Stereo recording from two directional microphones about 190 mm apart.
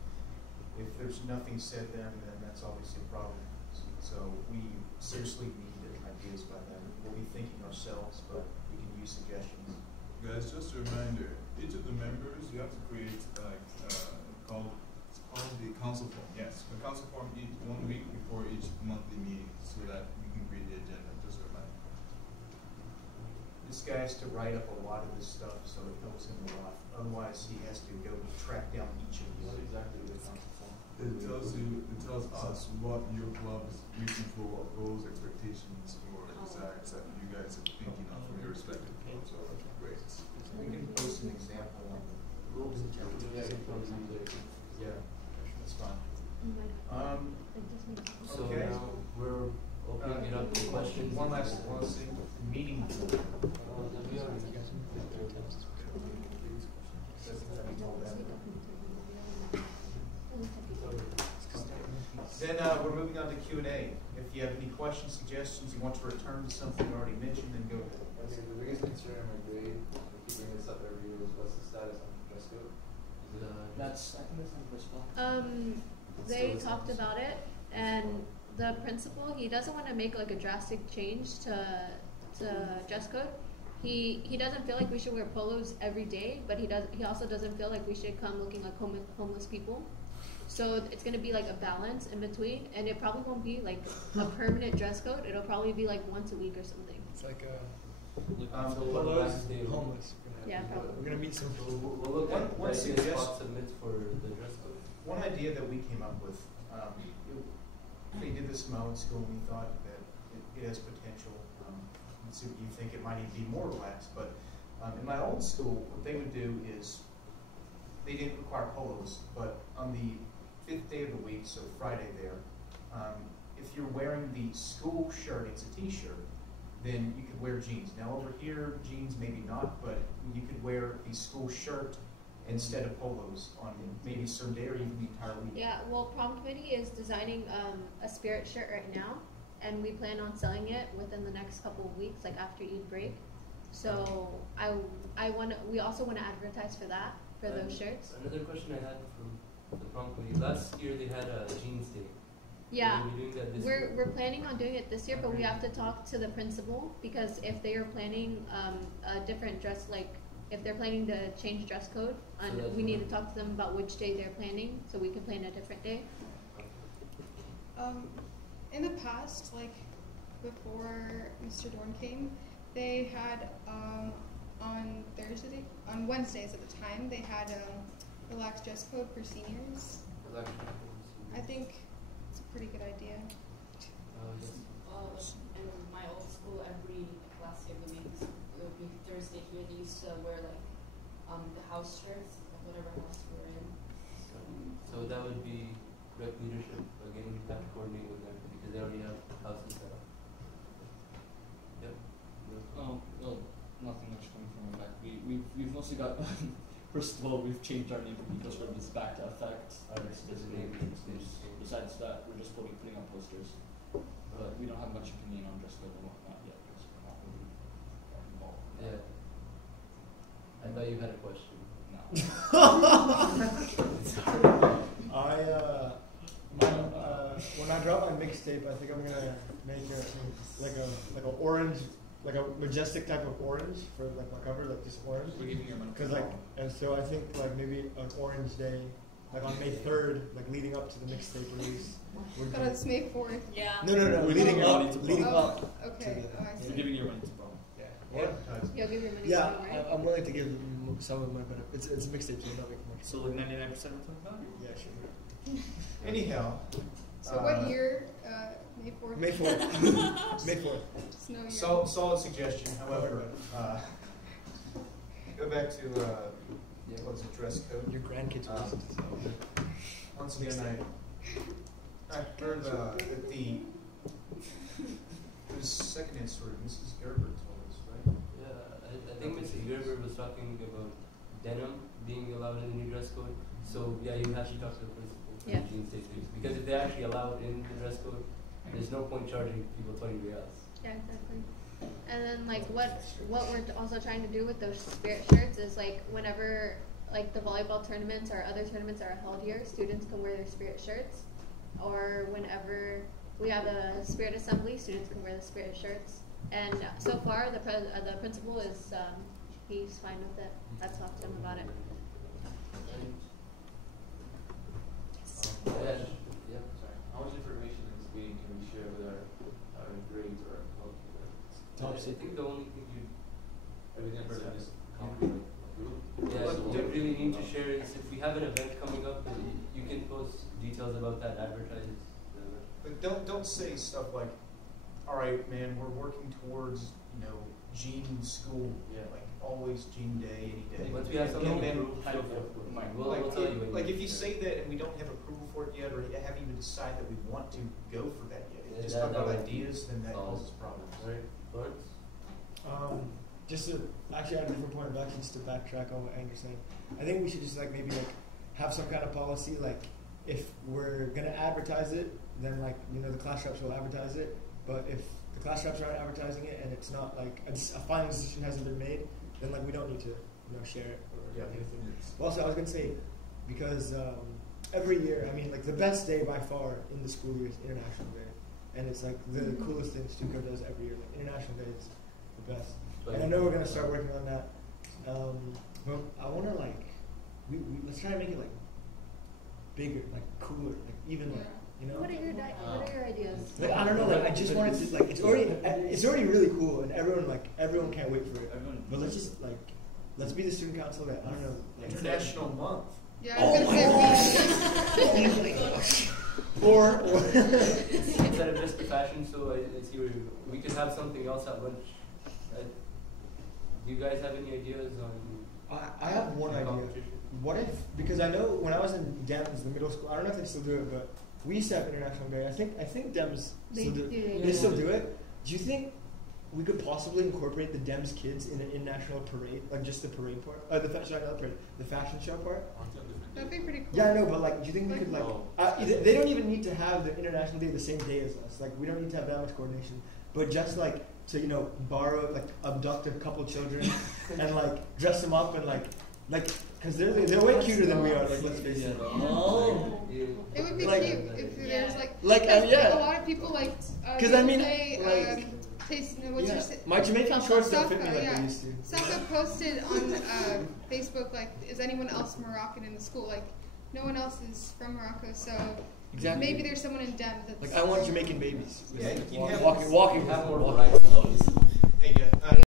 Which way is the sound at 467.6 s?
45° right (ahead or behind).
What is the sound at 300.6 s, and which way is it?
A woman's voice, 50° right (ahead or behind).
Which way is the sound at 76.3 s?
50° right (ahead or behind).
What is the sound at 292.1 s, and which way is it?
A woman's voice, 50° right (ahead or behind).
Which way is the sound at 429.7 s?
45° right (ahead or behind).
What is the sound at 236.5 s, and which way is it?
A man's voice, 45° right (ahead or behind).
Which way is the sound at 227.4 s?
40° right (ahead or behind).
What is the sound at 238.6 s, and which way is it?
A man's voice, 45° right (ahead or behind).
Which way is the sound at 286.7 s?
10° right (ahead or behind).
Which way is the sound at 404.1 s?
50° right (ahead or behind).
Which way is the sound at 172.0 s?
50° left (ahead or behind).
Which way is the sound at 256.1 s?
5° right (ahead or behind).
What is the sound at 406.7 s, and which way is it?
Speech, 45° right (ahead or behind).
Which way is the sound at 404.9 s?
50° right (ahead or behind).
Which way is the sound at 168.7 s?
50° left (ahead or behind).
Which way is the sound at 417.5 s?
45° right (ahead or behind).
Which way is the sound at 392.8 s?
45° right (ahead or behind).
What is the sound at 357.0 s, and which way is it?
A man's voice, 45° right (ahead or behind).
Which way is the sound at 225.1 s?
45° right (ahead or behind).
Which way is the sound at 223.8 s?
40° right (ahead or behind).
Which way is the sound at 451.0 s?
50° left (ahead or behind).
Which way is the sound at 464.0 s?
50° left (ahead or behind).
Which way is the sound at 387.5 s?
45° right (ahead or behind).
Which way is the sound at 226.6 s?
45° right (ahead or behind).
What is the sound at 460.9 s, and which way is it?
A woman's voice, 50° left (ahead or behind).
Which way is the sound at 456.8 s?
45° right (ahead or behind).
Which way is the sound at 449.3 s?
40° right (ahead or behind).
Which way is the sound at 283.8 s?
10° right (ahead or behind).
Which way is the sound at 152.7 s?
50° right (ahead or behind).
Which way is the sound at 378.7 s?
45° right (ahead or behind).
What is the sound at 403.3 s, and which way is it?
Speech, 45° right (ahead or behind).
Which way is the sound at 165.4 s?
50° right (ahead or behind).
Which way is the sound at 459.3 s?
50° left (ahead or behind).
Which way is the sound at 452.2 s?
45° right (ahead or behind).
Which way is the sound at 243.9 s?
45° right (ahead or behind).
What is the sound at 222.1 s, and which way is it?
A man's voice, 45° right (ahead or behind).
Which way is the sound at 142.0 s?
50° right (ahead or behind).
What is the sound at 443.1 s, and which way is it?
A man's voice, 40° right (ahead or behind).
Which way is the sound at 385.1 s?
45° right (ahead or behind).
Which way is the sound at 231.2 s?
45° right (ahead or behind).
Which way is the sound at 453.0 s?
50° left (ahead or behind).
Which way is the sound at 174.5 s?
50° left (ahead or behind).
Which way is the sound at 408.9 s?
10° right (ahead or behind).